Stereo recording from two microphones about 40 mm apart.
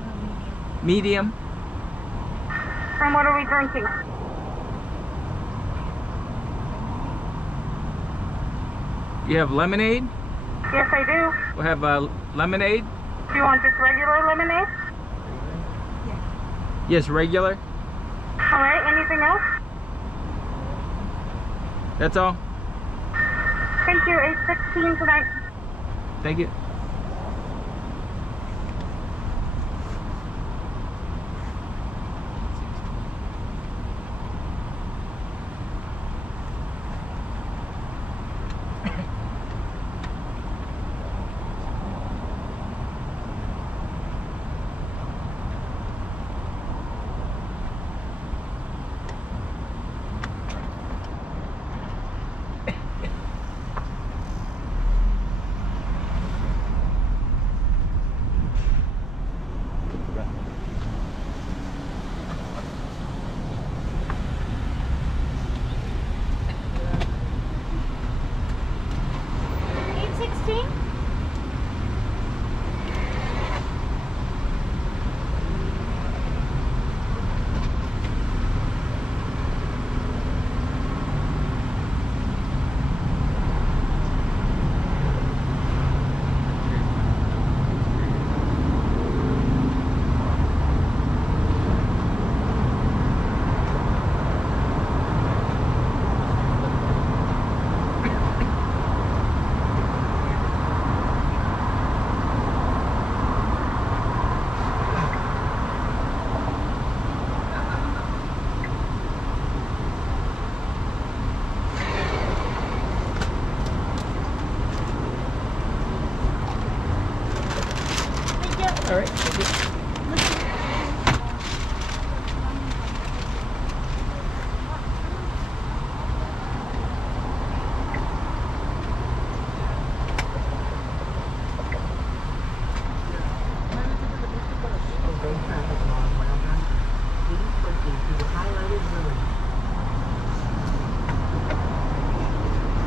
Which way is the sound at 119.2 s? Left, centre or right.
Centre.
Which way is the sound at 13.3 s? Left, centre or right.
Right.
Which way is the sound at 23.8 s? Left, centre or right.
Right.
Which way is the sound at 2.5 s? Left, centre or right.
Right.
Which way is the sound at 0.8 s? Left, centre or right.
Centre.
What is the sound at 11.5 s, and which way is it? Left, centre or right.
Speech, centre.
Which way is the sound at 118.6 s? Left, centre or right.
Centre.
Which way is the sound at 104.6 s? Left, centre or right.
Right.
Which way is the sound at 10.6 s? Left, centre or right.
Right.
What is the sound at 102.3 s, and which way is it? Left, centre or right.
Vehicle, right.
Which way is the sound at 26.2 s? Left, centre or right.
Centre.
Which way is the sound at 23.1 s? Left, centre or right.
Right.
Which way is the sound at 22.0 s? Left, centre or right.
Centre.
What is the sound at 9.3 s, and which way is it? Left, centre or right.
Speech, centre.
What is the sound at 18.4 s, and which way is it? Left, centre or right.
Speech, right.